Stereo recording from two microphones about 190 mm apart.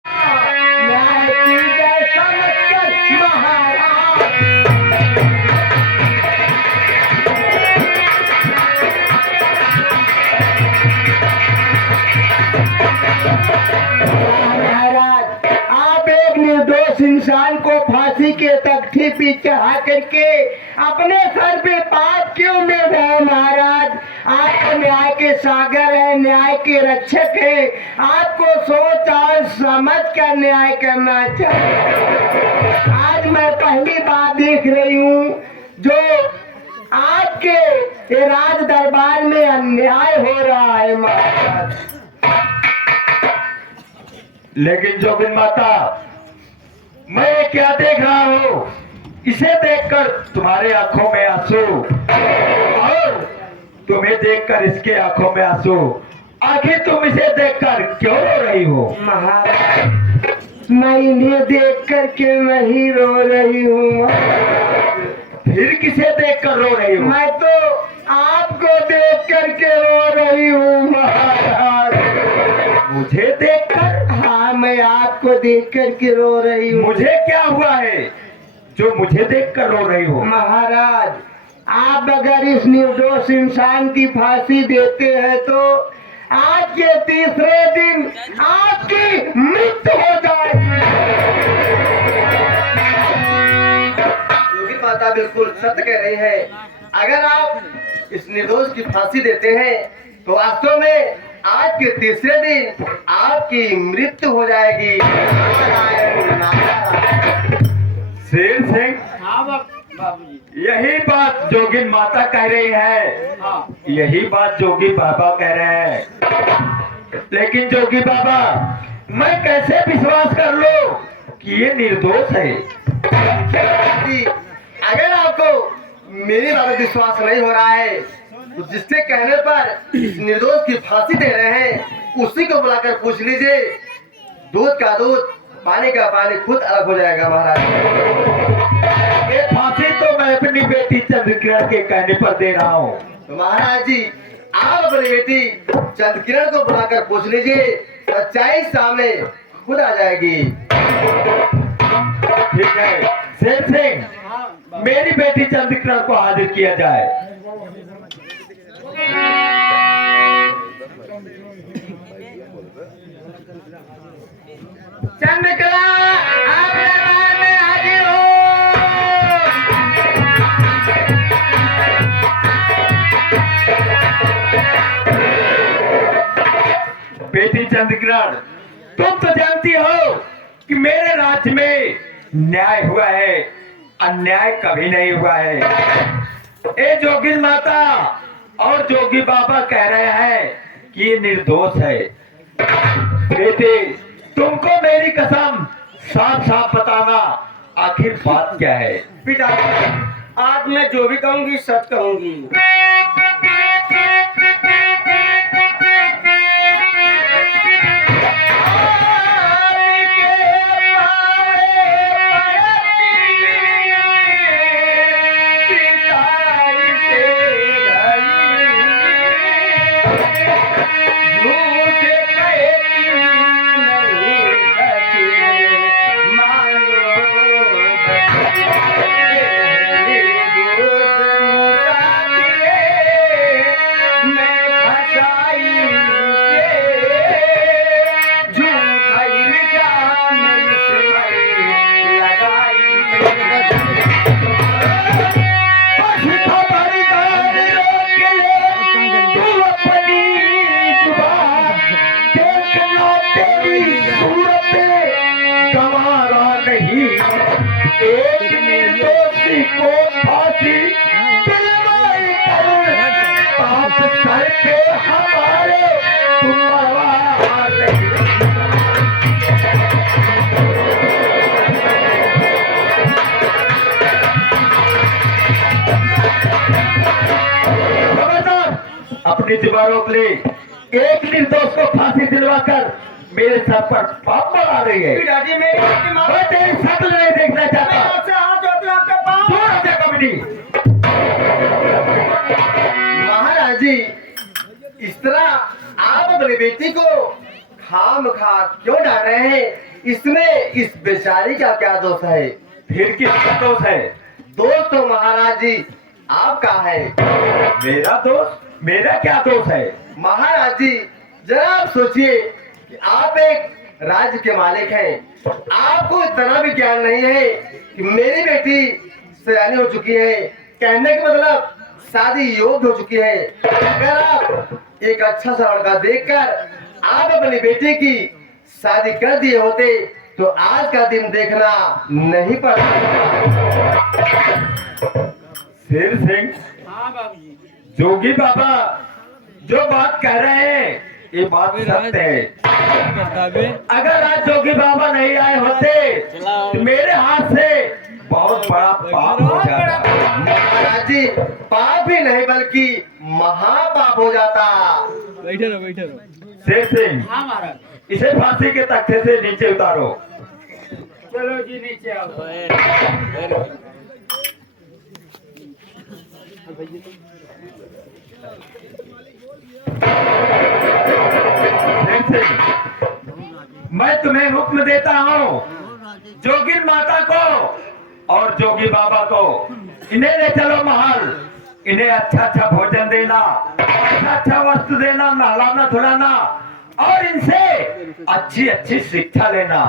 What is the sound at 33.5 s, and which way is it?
Speech, 60° left (ahead or behind).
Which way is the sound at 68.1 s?
60° left (ahead or behind).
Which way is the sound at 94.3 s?
60° left (ahead or behind).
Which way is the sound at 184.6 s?
60° left (ahead or behind).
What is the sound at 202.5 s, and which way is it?
Music, 60° left (ahead or behind).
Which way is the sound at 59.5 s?
60° left (ahead or behind).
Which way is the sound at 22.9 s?
60° left (ahead or behind).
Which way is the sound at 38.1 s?
60° left (ahead or behind).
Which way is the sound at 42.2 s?
60° left (ahead or behind).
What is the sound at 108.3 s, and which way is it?
Speech, 60° left (ahead or behind).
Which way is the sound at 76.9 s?
60° left (ahead or behind).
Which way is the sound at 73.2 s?
60° left (ahead or behind).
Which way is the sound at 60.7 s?
60° left (ahead or behind).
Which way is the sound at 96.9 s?
60° left (ahead or behind).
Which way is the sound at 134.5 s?
60° left (ahead or behind).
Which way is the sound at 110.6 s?
60° left (ahead or behind).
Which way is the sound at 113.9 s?
55° left (ahead or behind).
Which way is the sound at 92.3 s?
60° left (ahead or behind).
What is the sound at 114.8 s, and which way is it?
Speech, 60° left (ahead or behind).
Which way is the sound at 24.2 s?
60° left (ahead or behind).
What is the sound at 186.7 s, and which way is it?
Speech, 60° left (ahead or behind).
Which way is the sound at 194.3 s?
60° left (ahead or behind).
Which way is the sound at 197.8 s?
60° left (ahead or behind).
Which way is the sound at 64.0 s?
60° left (ahead or behind).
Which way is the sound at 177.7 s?
60° left (ahead or behind).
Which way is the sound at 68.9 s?
60° left (ahead or behind).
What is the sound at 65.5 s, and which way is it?
A man's voice, 60° left (ahead or behind).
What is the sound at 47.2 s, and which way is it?
A man's voice, 60° left (ahead or behind).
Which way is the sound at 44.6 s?
60° left (ahead or behind).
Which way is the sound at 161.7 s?
45° right (ahead or behind).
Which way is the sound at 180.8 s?
60° left (ahead or behind).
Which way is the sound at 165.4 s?
60° left (ahead or behind).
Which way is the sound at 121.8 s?
60° left (ahead or behind).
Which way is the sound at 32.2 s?
60° left (ahead or behind).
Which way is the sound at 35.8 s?
60° left (ahead or behind).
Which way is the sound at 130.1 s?
60° left (ahead or behind).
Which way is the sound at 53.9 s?
60° left (ahead or behind).